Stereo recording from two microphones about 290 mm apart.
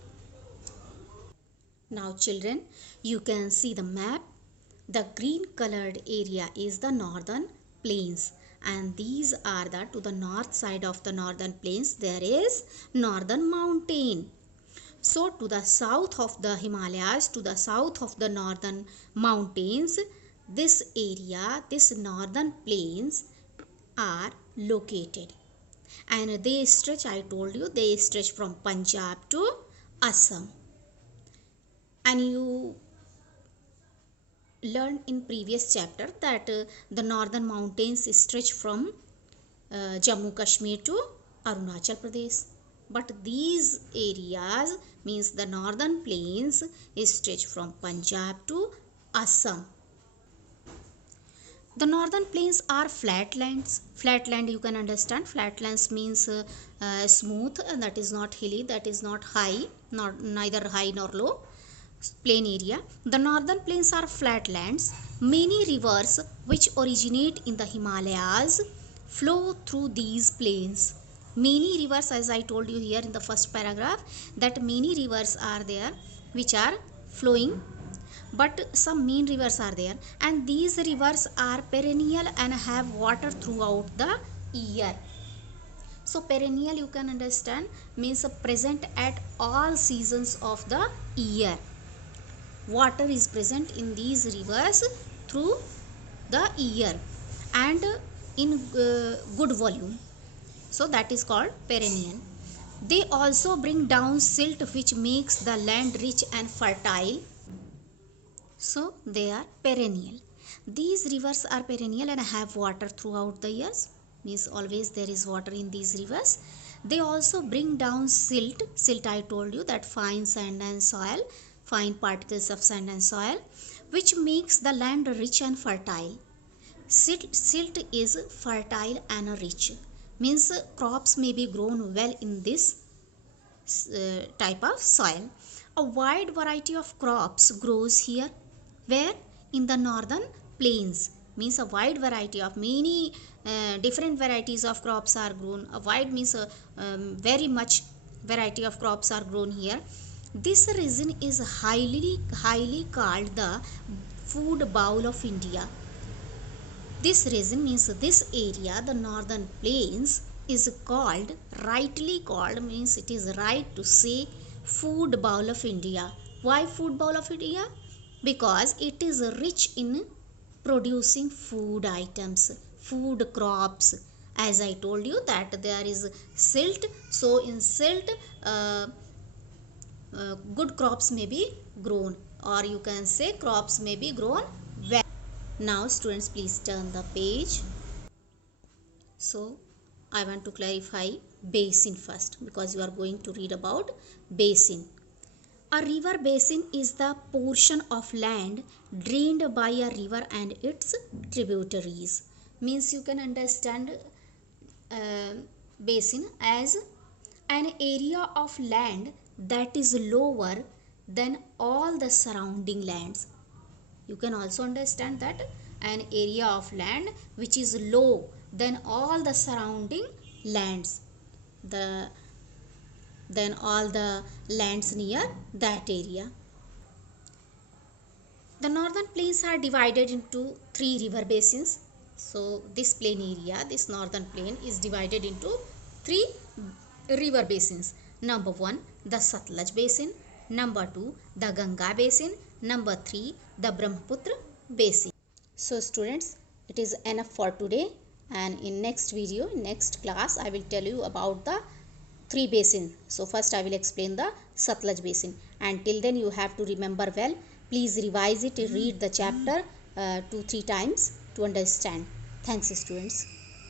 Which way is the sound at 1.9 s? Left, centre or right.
Centre.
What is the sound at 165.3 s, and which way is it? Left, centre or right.
A woman's voice, right.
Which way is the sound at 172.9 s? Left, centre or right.
Right.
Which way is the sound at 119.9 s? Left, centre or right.
Right.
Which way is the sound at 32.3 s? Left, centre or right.
Right.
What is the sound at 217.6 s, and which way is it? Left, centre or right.
A woman's voice, right.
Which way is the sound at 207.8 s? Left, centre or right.
Right.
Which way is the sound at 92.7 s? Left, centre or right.
Right.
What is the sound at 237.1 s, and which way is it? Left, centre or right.
A woman's voice, right.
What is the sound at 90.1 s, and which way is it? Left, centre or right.
A woman's voice, right.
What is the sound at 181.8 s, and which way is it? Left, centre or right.
Speech, right.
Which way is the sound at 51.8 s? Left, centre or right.
Right.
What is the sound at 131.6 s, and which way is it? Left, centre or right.
A man's voice, right.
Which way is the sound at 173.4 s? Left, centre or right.
Right.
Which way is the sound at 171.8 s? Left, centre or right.
Right.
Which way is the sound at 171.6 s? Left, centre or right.
Right.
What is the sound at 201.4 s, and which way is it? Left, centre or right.
A woman's voice, right.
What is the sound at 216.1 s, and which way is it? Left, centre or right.
A woman's voice, right.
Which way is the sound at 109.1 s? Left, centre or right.
Right.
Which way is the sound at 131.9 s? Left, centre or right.
Right.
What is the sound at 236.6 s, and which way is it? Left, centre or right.
A woman's voice, right.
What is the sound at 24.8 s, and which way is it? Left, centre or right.
A woman's voice, right.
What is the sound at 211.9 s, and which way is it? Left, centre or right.
A woman's voice, right.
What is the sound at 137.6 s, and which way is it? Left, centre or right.
A man's voice, right.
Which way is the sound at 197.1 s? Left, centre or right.
Right.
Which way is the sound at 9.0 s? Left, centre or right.
Right.